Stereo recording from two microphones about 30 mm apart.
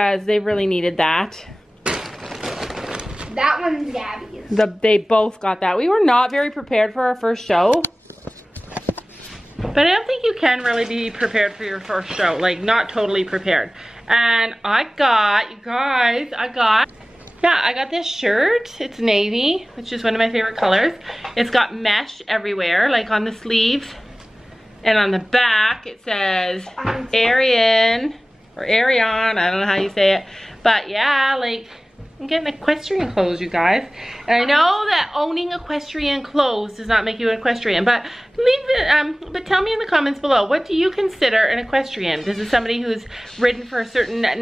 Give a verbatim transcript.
as they really needed that. That one's Gabby's. The, they both got that. We were not very prepared for our first show. But I don't think you can really be prepared for your first show. Like, not totally prepared. And I got, you guys, I got, yeah, I got this shirt. It's navy, which is one of my favorite colors. It's got mesh everywhere, like on the sleeves. And on the back, it says Arian, or Arion, I don't know how you say it. But yeah, like, I'm getting equestrian clothes, you guys. And I know that owning equestrian clothes does not make you an equestrian, but leave it, um, but tell me in the comments below, what do you consider an equestrian? This is somebody who's ridden for a certain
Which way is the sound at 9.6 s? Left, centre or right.
Centre.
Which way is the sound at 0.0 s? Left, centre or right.
Centre.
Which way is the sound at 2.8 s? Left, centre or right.
Right.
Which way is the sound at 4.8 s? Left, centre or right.
Left.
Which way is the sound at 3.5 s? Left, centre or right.
Centre.